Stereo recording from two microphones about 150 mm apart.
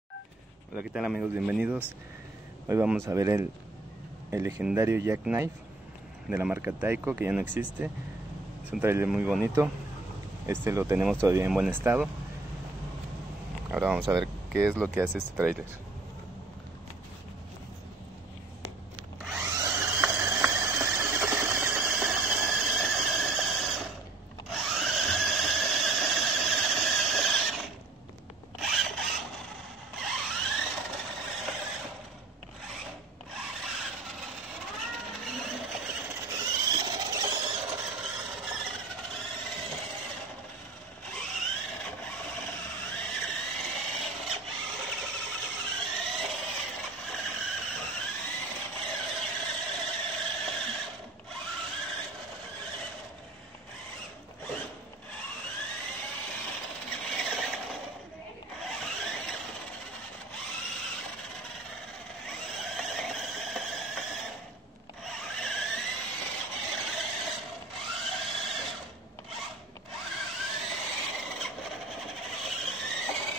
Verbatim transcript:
Hola, ¿qué tal amigos? Bienvenidos. Hoy vamos a ver el, el legendario Jackknife de la marca Taiko, que ya no existe. Es un trailer muy bonito. Este lo tenemos todavía en buen estado. Ahora vamos a ver qué es lo que hace este trailer.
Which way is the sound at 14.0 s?
30° right (ahead or behind).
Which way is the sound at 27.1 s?
Centre (ahead or behind).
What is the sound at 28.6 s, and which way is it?
Zipper, centre (ahead or behind).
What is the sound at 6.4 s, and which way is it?
Speech, 10° right (ahead or behind).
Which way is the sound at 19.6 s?
20° right (ahead or behind).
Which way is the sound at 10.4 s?
15° right (ahead or behind).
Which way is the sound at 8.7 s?
15° right (ahead or behind).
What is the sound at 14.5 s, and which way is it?
Speech, 15° right (ahead or behind).